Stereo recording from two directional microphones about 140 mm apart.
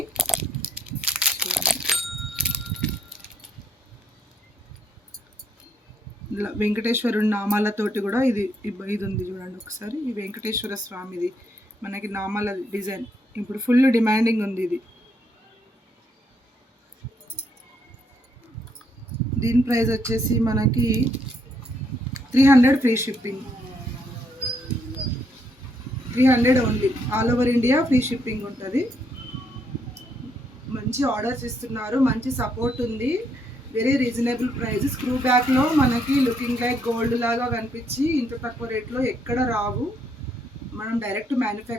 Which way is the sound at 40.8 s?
15° right (ahead or behind).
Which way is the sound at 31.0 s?
20° right (ahead or behind).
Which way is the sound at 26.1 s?
15° right (ahead or behind).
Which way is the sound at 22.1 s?
20° right (ahead or behind).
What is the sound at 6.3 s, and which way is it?
Speech, 15° right (ahead or behind).